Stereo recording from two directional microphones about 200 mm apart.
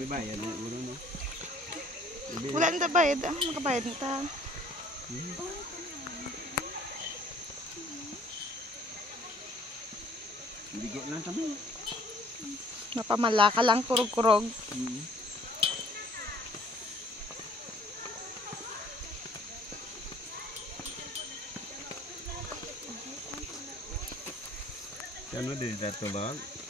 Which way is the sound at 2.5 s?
40° right (ahead or behind).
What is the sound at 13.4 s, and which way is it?
Speech, 25° right (ahead or behind).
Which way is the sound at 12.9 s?
25° right (ahead or behind).